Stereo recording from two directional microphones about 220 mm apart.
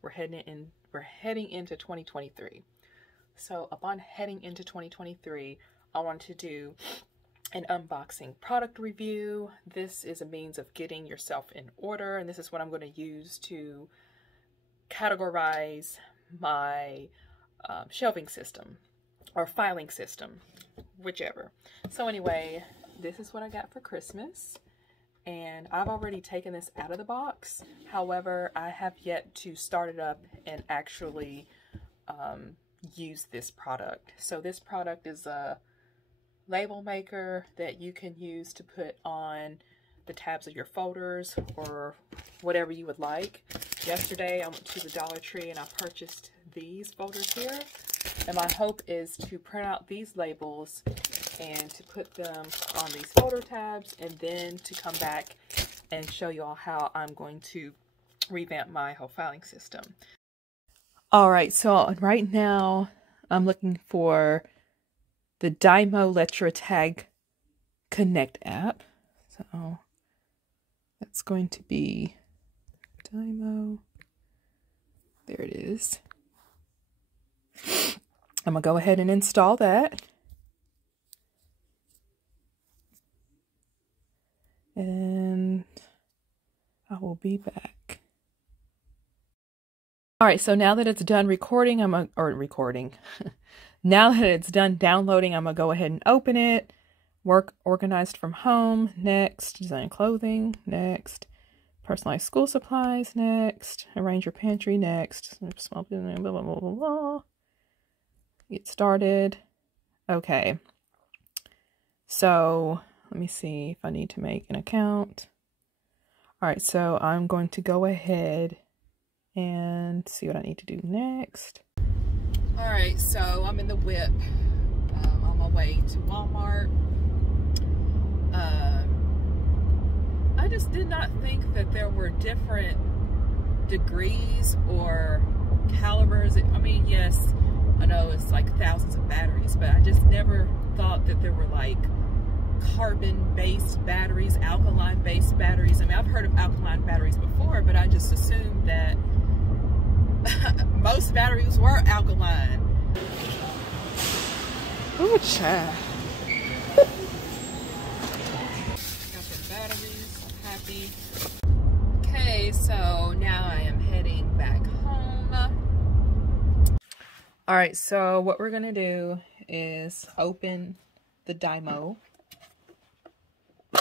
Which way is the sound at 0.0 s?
Centre (ahead or behind).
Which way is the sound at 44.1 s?
Centre (ahead or behind).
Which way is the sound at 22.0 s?
Centre (ahead or behind).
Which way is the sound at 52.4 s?
Centre (ahead or behind).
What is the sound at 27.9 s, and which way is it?
Speech, centre (ahead or behind).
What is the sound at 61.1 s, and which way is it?
A woman's voice, 10° right (ahead or behind).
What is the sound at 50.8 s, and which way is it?
Crumpling, 40° right (ahead or behind).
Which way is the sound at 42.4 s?
5° left (ahead or behind).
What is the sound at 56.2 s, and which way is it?
A woman's voice, 5° left (ahead or behind).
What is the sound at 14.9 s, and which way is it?
Speech, centre (ahead or behind).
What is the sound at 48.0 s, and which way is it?
Speech, 45° right (ahead or behind).